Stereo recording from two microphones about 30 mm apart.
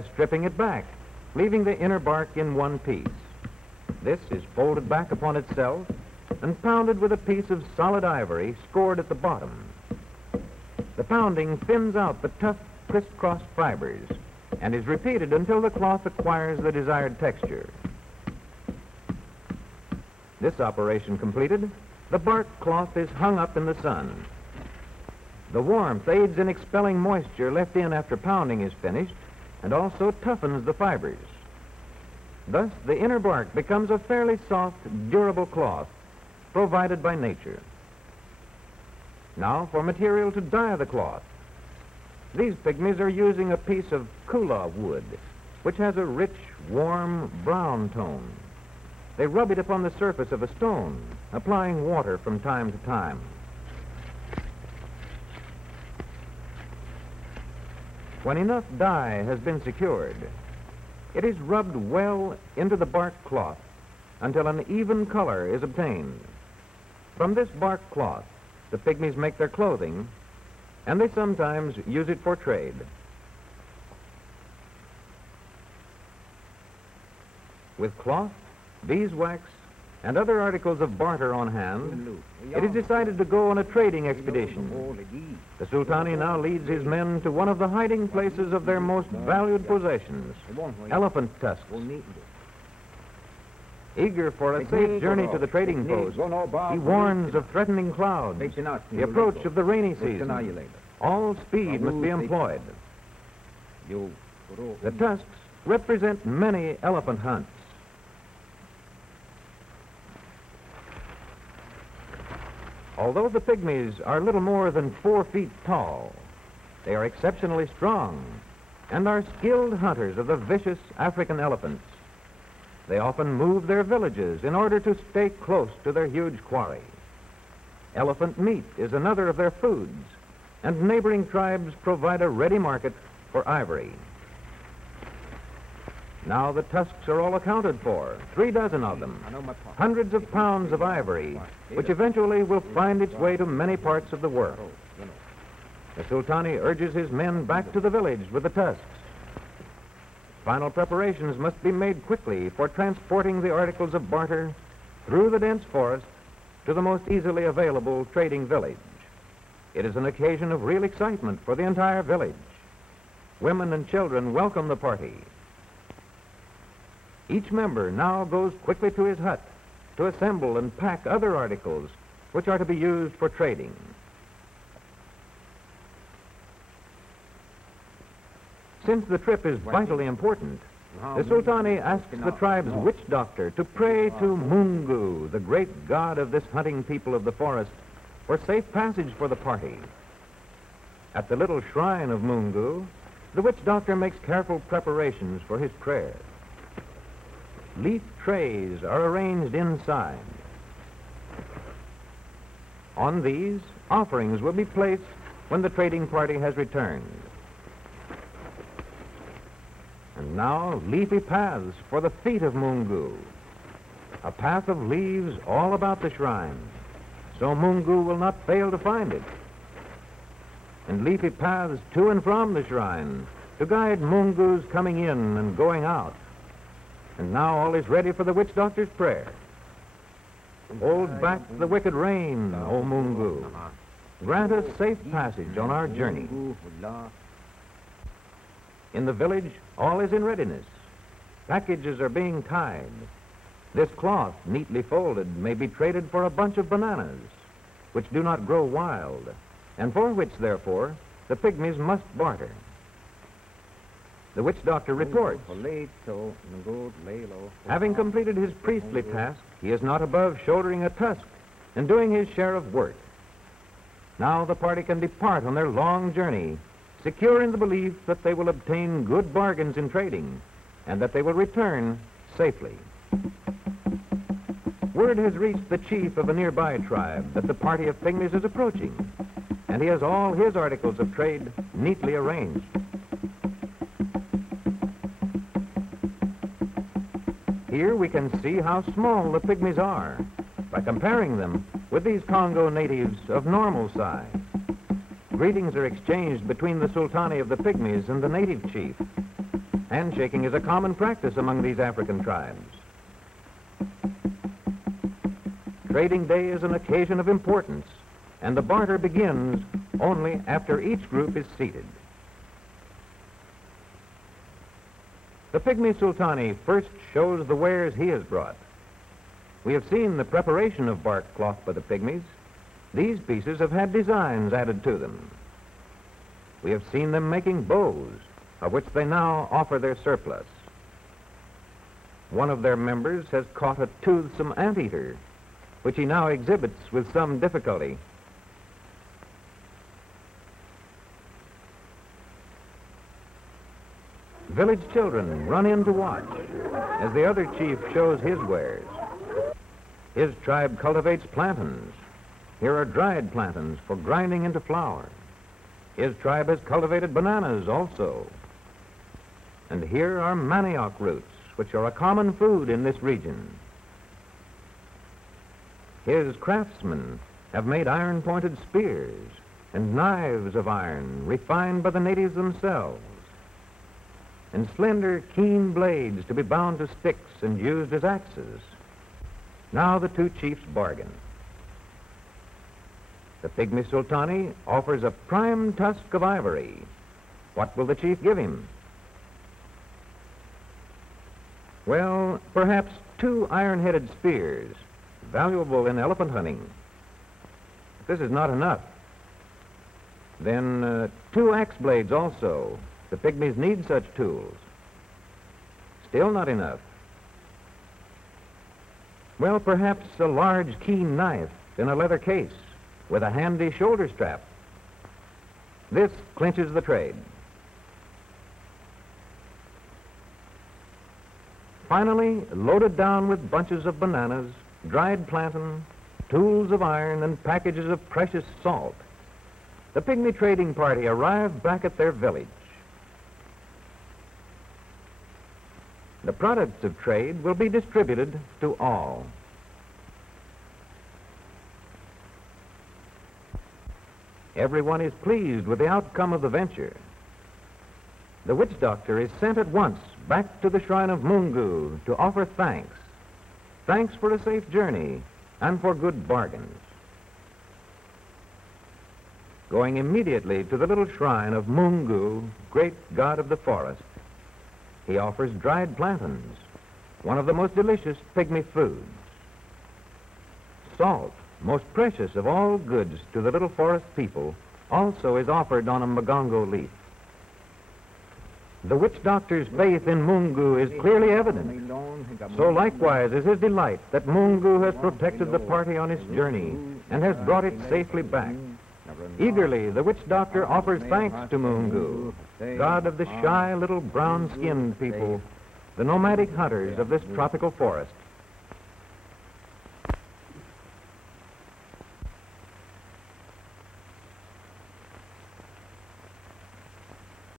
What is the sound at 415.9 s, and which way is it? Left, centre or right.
A man's voice, right.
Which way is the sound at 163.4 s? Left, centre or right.
Right.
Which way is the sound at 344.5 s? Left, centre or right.
Right.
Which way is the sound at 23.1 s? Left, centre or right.
Right.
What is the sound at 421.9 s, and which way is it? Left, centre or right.
A man's voice, right.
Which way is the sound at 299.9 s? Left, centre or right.
Right.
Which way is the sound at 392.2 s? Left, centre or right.
Right.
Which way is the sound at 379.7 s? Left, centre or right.
Right.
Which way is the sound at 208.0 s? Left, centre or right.
Right.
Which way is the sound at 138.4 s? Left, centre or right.
Right.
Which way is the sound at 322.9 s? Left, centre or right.
Right.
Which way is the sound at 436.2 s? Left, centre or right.
Right.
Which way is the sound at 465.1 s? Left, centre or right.
Right.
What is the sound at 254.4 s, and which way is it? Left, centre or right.
A man's voice, right.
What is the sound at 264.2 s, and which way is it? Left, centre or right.
A man's voice, right.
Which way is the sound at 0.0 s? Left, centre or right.
Right.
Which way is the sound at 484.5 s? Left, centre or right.
Right.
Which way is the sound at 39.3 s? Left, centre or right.
Right.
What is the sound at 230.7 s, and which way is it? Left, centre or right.
A man's voice, right.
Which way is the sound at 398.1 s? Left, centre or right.
Right.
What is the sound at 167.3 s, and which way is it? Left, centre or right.
A man's voice, right.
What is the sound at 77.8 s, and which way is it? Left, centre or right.
A man's voice, right.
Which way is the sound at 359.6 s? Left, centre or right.
Right.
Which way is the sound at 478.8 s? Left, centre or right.
Right.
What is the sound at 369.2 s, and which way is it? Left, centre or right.
A man's voice, right.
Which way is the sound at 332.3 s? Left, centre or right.
Right.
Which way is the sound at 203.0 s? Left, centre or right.
Right.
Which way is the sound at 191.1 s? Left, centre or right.
Right.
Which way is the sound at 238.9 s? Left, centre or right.
Right.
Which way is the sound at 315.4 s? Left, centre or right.
Right.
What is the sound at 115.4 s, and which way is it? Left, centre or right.
A man's voice, right.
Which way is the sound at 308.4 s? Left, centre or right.
Right.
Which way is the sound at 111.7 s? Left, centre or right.
Right.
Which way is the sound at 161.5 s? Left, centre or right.
Right.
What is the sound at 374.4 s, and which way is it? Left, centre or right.
A man's voice, right.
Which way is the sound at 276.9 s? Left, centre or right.
Right.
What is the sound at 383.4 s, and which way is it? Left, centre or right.
A man's voice, right.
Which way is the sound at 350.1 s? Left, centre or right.
Right.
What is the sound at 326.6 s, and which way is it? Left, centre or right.
A man's voice, right.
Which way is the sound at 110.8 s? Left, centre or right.
Right.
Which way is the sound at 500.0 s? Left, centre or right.
Right.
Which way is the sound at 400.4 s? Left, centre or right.
Right.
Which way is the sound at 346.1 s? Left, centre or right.
Right.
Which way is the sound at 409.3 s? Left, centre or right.
Right.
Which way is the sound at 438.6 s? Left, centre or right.
Right.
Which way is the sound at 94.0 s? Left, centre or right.
Right.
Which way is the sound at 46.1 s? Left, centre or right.
Right.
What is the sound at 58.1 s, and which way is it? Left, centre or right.
A man's voice, right.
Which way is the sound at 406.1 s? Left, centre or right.
Right.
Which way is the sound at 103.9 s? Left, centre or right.
Right.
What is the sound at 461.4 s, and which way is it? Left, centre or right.
A man's voice, right.